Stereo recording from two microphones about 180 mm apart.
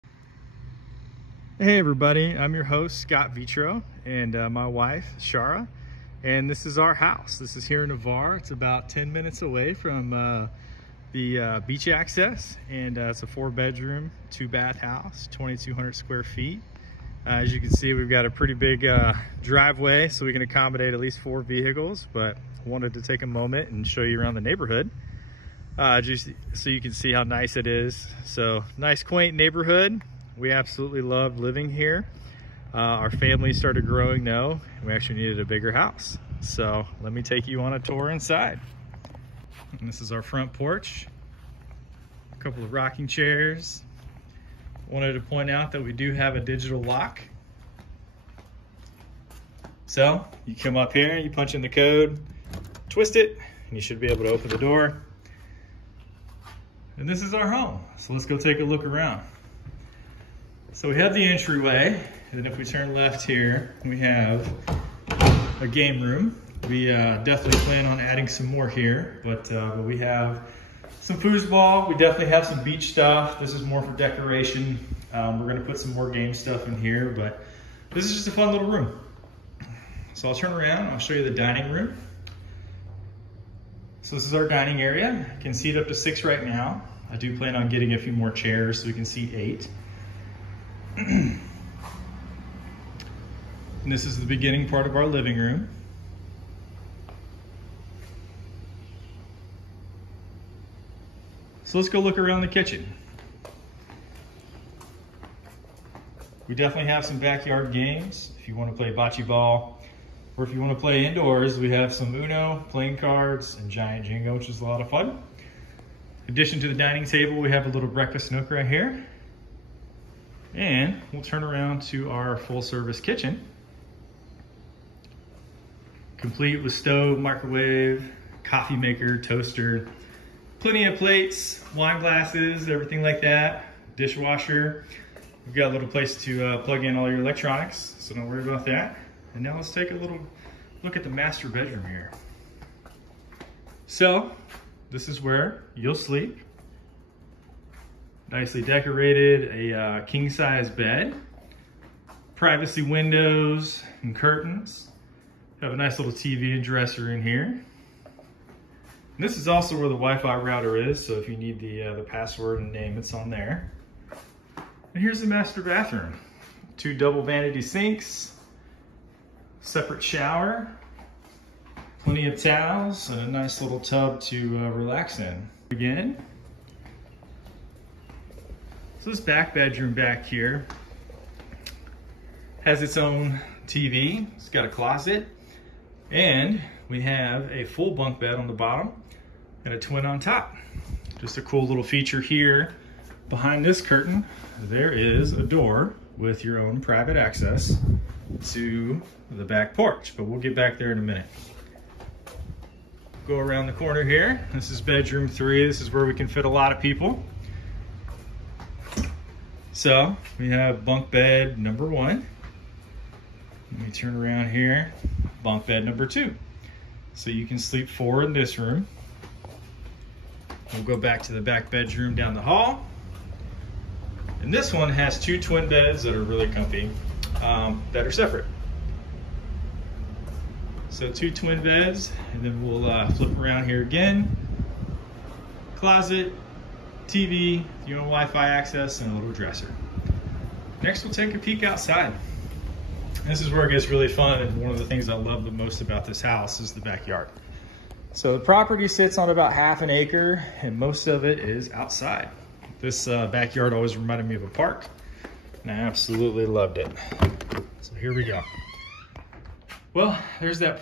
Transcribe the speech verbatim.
Hey everybody, I'm your host Scott Vitro and uh, my wife Shara, and this is our house. This is here in Navarre. It's about ten minutes away from uh, the uh, beach access, and uh, it's a four bedroom, two bath house, twenty-two hundred square feet. Uh, as you can see, we've got a pretty big uh, driveway, so we can accommodate at least four vehicles, but I wanted to take a moment and show you around the neighborhood. Uh, just so you can see how nice it is. So nice quaint neighborhood. We absolutely love living here. Uh, our family started growing though, and we actually needed a bigger house. So let me take you on a tour inside. And this is our front porch. A couple of rocking chairs. Wanted to point out that we do have a digital lock. So you come up here, you punch in the code, twist it, and you should be able to open the door. And this is our home. So let's go take a look around. So we have the entryway, and then if we turn left here, we have a game room. We uh, definitely plan on adding some more here, but, uh, but we have some foosball. We definitely have some beach stuff. This is more for decoration. Um, we're gonna put some more game stuff in here, but this is just a fun little room. So I'll turn around, I'll show you the dining room. So this is our dining area. You can seat up to six right now. I do plan on getting a few more chairs so we can seat eight. And this is the beginning part of our living room. So let's go look around the kitchen. We definitely have some backyard games. If you want to play bocce ball, or if you want to play indoors, we have some Uno, playing cards, and Giant Jenga, which is a lot of fun. In addition to the dining table, we have a little breakfast nook right here. And we'll turn around to our full service kitchen. Complete with stove, microwave, coffee maker, toaster, plenty of plates, wine glasses, everything like that, dishwasher. We've got a little place to uh, plug in all your electronics, so don't worry about that. And now let's take a little look at the master bedroom here. So this is where you'll sleep. Nicely decorated, a uh, king-size bed, privacy windows and curtains. Have a nice little T V and dresser in here. And this is also where the Wi-Fi router is, so if you need the, uh, the password and name, it's on there. And here's the master bathroom. Two double vanity sinks, separate shower, plenty of towels, and a nice little tub to uh, relax in. Again. So this back bedroom back here has its own T V. It's got a closet, and we have a full bunk bed on the bottom and a twin on top. Just a cool little feature here. Behind this curtain, there is a door with your own private access to the back porch, but we'll get back there in a minute. Go around the corner here. This is bedroom three. This is where we can fit a lot of people. So we have bunk bed number one. Let me turn around here. Bunk bed number two. So you can sleep four in this room. We'll go back to the back bedroom down the hall. And this one has two twin beds that are really comfy, um, that are separate. So two twin beds, and then we'll uh, flip around here again. Closet, T V, you know, Wi-Fi access, and a little dresser. Next, we'll take a peek outside. This is where it gets really fun, and one of the things I love the most about this house is the backyard. So the property sits on about half an acre, and most of it is outside. This uh, backyard always reminded me of a park, and I absolutely loved it. So here we go. Well, there's that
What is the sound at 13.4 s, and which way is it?
Speech, 85° left.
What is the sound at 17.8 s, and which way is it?
Speech, 20° left (ahead or behind).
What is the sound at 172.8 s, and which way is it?
Speech, centre (ahead or behind).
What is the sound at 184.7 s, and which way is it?
Speech, 20° left (ahead or behind).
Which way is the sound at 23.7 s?
15° left (ahead or behind).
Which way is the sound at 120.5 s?
55° left (ahead or behind).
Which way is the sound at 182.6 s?
15° left (ahead or behind).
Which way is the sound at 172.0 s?
20° left (ahead or behind).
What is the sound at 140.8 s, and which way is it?
Speech, 15° left (ahead or behind).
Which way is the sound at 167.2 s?
Centre (ahead or behind).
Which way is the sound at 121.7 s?
Centre (ahead or behind).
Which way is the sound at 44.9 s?
70° left (ahead or behind).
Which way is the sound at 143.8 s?
20° left (ahead or behind).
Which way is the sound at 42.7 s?
15° left (ahead or behind).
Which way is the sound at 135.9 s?
Centre (ahead or behind).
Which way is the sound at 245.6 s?
15° left (ahead or behind).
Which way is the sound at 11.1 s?
20° left (ahead or behind).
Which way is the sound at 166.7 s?
Centre (ahead or behind).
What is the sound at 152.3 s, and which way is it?
Speech, 15° left (ahead or behind).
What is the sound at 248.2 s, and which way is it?
Speech, 15° left (ahead or behind).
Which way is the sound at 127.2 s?
15° left (ahead or behind).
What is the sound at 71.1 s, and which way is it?
A man's voice, 15° left (ahead or behind).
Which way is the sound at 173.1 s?
20° left (ahead or behind).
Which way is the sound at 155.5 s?
55° left (ahead or behind).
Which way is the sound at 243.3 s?
5° right (ahead or behind).